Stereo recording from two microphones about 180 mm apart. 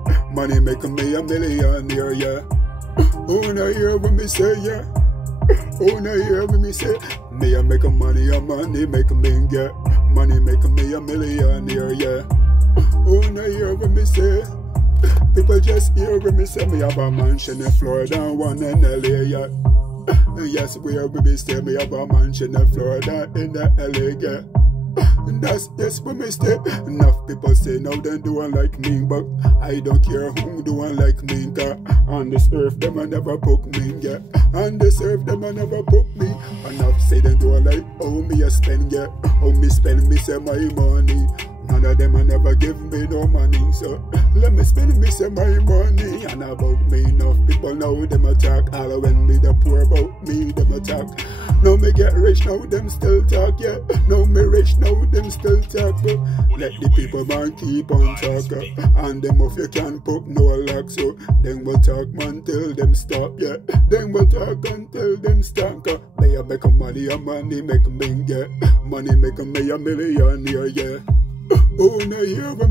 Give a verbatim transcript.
Money making me a millionaire, yeah. Who not hear when me say, yeah? Who not hear when me say, me a make a money, a money make a me, yeah. Money making me a millionaire, yeah. Who not hear when me say, people just hear when me say me have a mansion in Florida and one in L A, yeah. Yes, where we be stay, me have a mansion in Florida in the L A, yeah. That's yes when me stay. Enough people say now they doing like me, but I don't care who doing like me, cause on this earth them I never poke me, yeah. On this earth them I never poke me. Enough say they doing like oh me a spend, yeah. Oh me spend me say my money. None of them I never give me no money, so let me spend me say my money. And about me enough people now them attack. All when me the poor about me them attack. Now me get rich now them still talk, yeah. Now me rich now them still talk, but let the people man keep on talking. And them if you can't put no luck, so then we'll talk man till them stop, yeah. Then we'll talk until them stop. May I make a money, a money make a me, yeah. Money make a me a millionaire, yeah. Oh, now here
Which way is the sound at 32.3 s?
15° right (ahead or behind).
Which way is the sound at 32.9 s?
5° left (ahead or behind).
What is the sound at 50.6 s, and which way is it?
Music, 25° left (ahead or behind).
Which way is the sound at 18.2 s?
15° left (ahead or behind).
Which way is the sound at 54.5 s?
25° left (ahead or behind).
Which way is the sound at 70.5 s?
25° left (ahead or behind).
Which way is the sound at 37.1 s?
25° left (ahead or behind).